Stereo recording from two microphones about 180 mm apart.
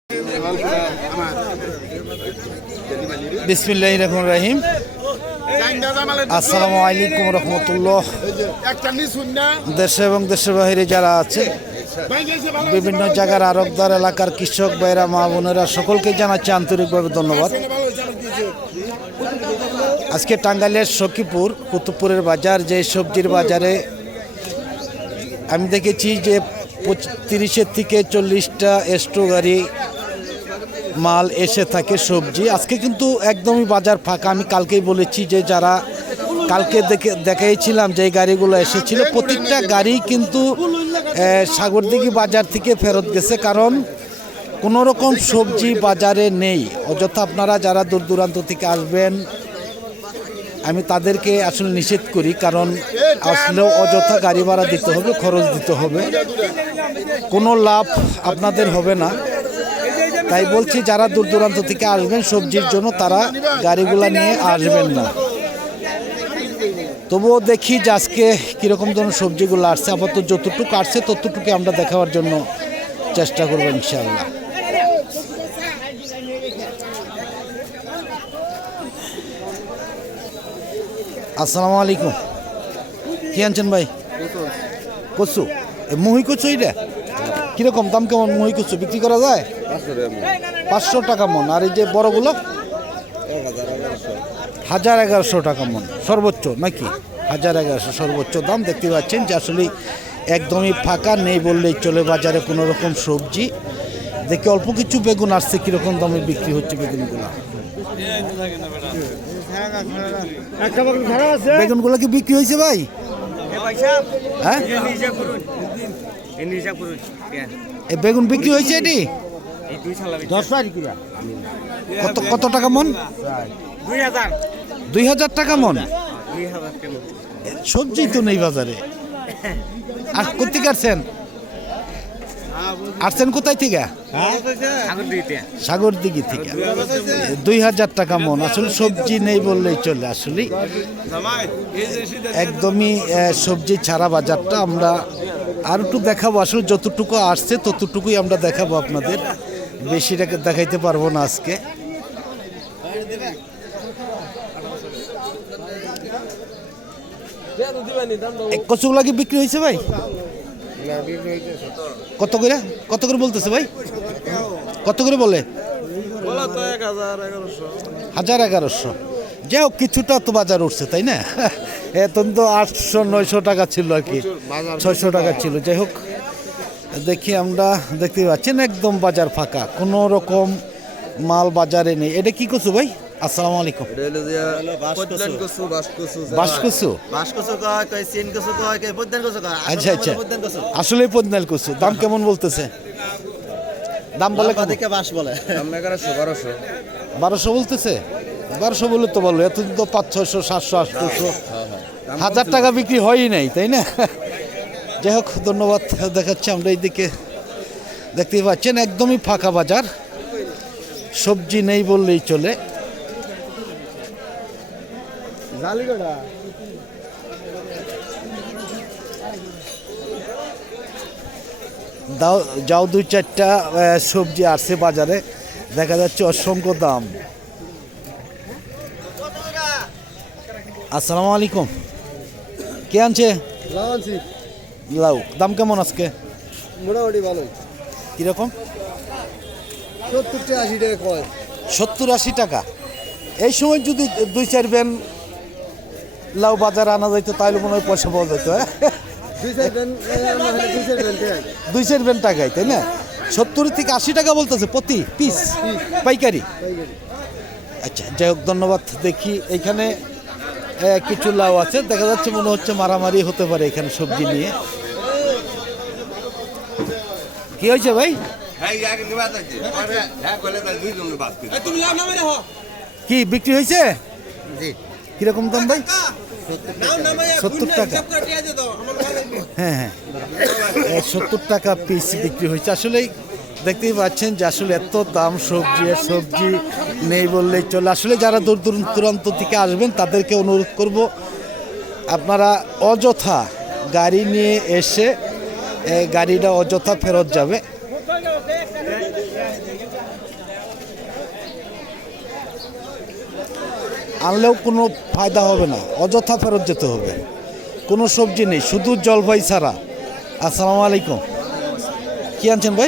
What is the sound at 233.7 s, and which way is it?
Speech, 20° left (ahead or behind).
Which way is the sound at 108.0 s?
30° right (ahead or behind).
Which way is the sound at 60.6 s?
5° left (ahead or behind).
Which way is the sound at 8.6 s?
20° right (ahead or behind).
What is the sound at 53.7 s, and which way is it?
Speech, 20° right (ahead or behind).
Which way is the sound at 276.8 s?
45° left (ahead or behind).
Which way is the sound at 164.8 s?
5° right (ahead or behind).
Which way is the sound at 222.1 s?
Centre (ahead or behind).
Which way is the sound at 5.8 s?
15° right (ahead or behind).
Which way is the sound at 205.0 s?
Centre (ahead or behind).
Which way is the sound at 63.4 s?
15° right (ahead or behind).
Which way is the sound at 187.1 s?
20° right (ahead or behind).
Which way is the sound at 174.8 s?
15° right (ahead or behind).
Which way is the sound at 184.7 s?
45° right (ahead or behind).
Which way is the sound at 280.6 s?
50° right (ahead or behind).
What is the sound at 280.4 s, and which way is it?
Speech, 65° right (ahead or behind).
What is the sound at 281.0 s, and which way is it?
Speech, 30° right (ahead or behind).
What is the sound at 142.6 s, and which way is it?
Speech, 15° left (ahead or behind).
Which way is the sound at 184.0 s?
5° left (ahead or behind).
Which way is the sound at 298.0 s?
70° right (ahead or behind).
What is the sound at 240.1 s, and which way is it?
Speech, 25° left (ahead or behind).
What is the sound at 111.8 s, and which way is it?
A man's voice, 20° right (ahead or behind).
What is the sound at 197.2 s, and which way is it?
A man's voice, 5° right (ahead or behind).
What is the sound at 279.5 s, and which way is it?
Speech, 15° right (ahead or behind).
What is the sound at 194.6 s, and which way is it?
Speech, 35° right (ahead or behind).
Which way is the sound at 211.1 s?
Centre (ahead or behind).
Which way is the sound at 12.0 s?
40° right (ahead or behind).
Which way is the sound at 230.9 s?
5° right (ahead or behind).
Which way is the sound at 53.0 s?
10° right (ahead or behind).